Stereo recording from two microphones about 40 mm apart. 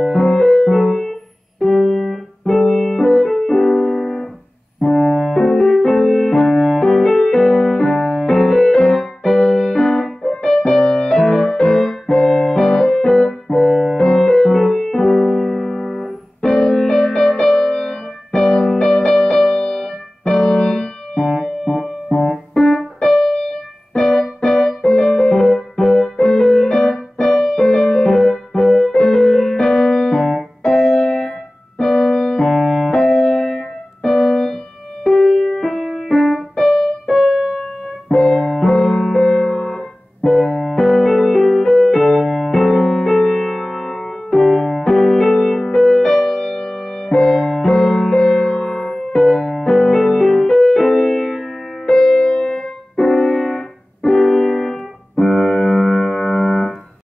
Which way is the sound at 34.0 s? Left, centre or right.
Centre.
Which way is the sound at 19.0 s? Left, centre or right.
Centre.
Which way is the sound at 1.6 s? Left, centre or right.
Centre.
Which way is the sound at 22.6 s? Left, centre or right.
Centre.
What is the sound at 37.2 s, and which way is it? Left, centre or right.
Keyboard, centre.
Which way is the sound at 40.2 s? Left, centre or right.
Centre.